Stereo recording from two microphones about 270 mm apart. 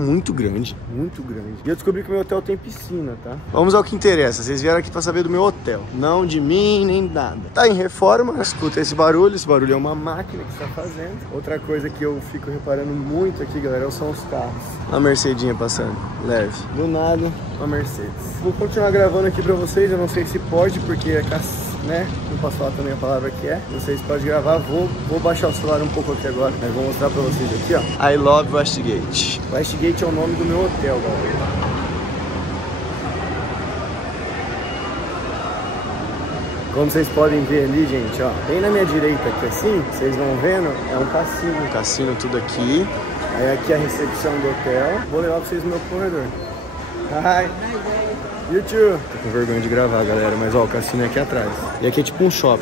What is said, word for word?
muito grande, muito grande. E eu descobri que o meu hotel tem piscina, tá? Vamos ao que interessa. Vocês vieram aqui pra saber do meu hotel, não de mim, nem nada. Tá em reforma, escuta esse barulho. Esse barulho é uma máquina que está fazendo. Outra coisa que eu fico reparando muito aqui, galera, são os carros. A Mercedinha passando, leve. Do nada, uma Mercedes. Vou continuar gravando aqui pra vocês. Eu não sei se pode, porque é caç... né? Não posso falar também a palavra que é. Não sei se pode gravar. Vou, vou baixar o celular um pouco aqui agora. Mas vou mostrar pra vocês aqui, ó. I love Westgate. Westgate é o nome do meu hotel, galera. Como vocês podem ver ali, gente, ó, bem na minha direita aqui assim, vocês vão vendo, é um cassino. Cassino tudo aqui. Aí aqui a recepção do hotel. Vou levar vocês no meu corredor. Hi. You too. Tô com vergonha de gravar, galera, mas ó, o cassino é aqui atrás. E aqui é tipo um shopping.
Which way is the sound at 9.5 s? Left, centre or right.
Left.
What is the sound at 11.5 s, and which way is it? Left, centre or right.
Speech, centre.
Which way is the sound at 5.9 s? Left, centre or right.
Left.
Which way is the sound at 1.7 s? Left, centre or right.
Centre.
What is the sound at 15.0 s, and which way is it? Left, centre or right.
Speech, centre.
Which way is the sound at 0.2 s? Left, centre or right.
Left.